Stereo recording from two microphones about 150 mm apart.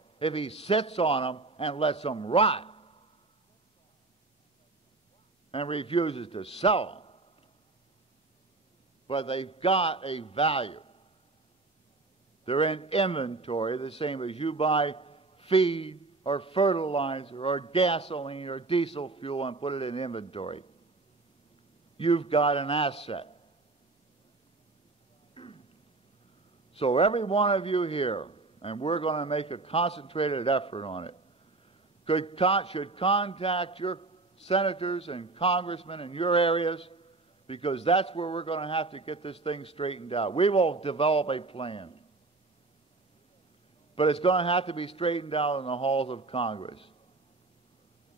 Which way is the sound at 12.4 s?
40° left (ahead or behind).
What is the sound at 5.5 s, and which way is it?
A man's voice, 40° left (ahead or behind).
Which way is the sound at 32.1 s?
40° left (ahead or behind).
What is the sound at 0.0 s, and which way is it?
A man's voice, 40° left (ahead or behind).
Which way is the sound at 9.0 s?
40° left (ahead or behind).